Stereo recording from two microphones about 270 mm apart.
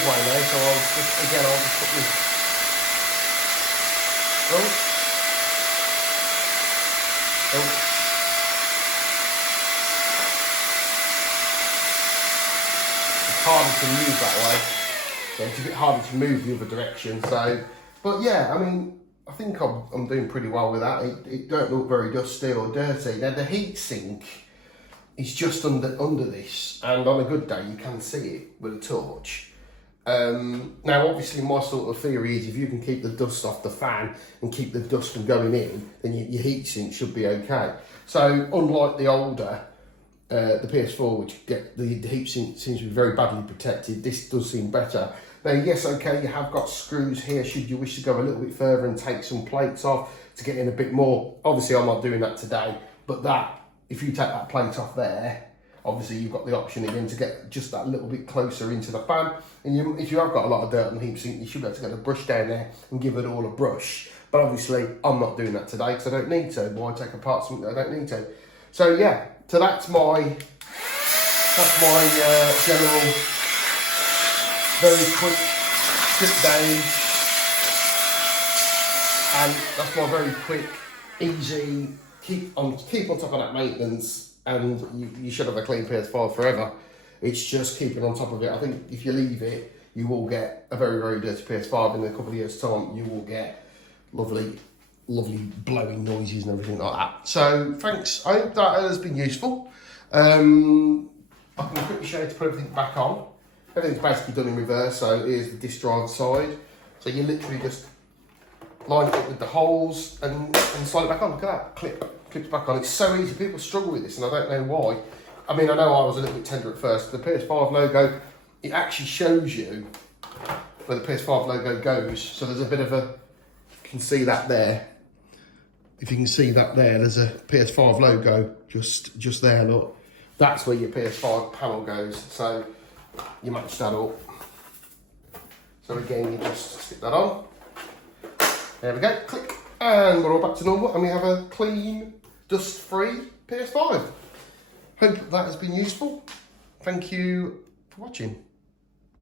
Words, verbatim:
Right now, so I'll just, again, I'll just put me. Oh. Oh. It's harder to move that way. So it's a bit harder to move the other direction. So, but yeah, I mean, I think I'm, I'm doing pretty well with that. It, it don't look very dusty or dirty. Now the heat sink is just under under this, and on a good day you can see it with a torch. Um, now obviously my sort of theory is if you can keep the dust off the fan and keep the dust from going in, then you, your heat sink should be okay. So unlike the older, uh, the P S four, which get the, the heat sink seems to be very badly protected, this does seem better. Now yes, okay, you have got screws here should you wish to go a little bit further and take some plates off to get in a bit more. Obviously I'm not doing that today, but that, if you take that plate off there, obviously you've got the option again to get just that little bit closer into the fan. And you, if you have got a lot of dirt on the heat sink, you should be able to get a brush down there and give it all a brush. But obviously I'm not doing that today because I don't need to. Why take apart something that I don't need to? So yeah, so that's my, that's my uh, general, very quick strip down. And that's my very quick, easy, keep on, keep on top of that maintenance. And you, you should have a clean P S five forever. It's just keeping on top of it. I think if you leave it, you will get a very, very dirty P S five. In a couple of years' time, you will get lovely, lovely blowing noises and everything like that. So thanks. I hope that has been useful. Um, I can quickly show you to put everything back on. Everything's basically done in reverse. So here's the disk drive side. So you literally just line it up with the holes and, and slide it back on. Look at that clip. Clips back on. It's so easy. People struggle with this and I don't know why. I mean, I know I was a little bit tender at first. The P S five logo, it actually shows you where the P S five logo goes. So there's a bit of a, you can see that there. If you can see that there, there's a P S five logo just, just there, look. That's where your P S five panel goes. So you match that up. So again, you just stick that on. There we go, click. And we're all back to normal and we have a clean, dust-free P S five. Hope that has been useful. Thank you for watching.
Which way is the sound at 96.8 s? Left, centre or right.
Centre.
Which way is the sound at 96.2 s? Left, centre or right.
Centre.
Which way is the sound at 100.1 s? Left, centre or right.
Centre.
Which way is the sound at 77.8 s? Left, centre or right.
Centre.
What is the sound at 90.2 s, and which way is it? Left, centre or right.
Speech, centre.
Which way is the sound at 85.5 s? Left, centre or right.
Centre.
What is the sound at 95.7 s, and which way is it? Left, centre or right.
A man's voice, left.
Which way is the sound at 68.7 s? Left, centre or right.
Centre.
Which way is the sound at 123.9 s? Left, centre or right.
Centre.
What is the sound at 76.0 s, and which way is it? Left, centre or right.
Electric toothbrush, centre.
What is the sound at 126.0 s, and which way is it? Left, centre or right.
Speech, left.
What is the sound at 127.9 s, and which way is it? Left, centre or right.
Speech, left.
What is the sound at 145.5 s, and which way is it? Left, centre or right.
Speech, centre.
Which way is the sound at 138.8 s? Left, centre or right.
Centre.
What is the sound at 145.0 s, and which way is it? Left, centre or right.
A man's voice, left.